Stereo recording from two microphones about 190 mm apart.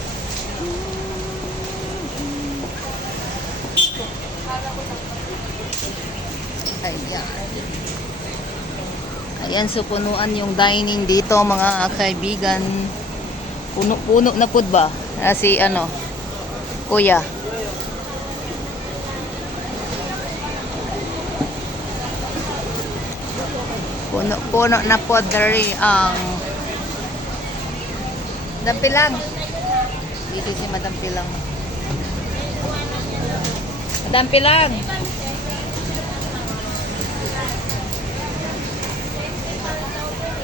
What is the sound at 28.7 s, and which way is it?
Speech, 15° left (ahead or behind).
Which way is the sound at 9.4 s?
20° left (ahead or behind).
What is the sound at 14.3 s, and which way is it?
Speech, 45° left (ahead or behind).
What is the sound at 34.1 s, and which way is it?
Speech, 30° left (ahead or behind).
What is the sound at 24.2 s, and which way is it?
Speech, 15° left (ahead or behind).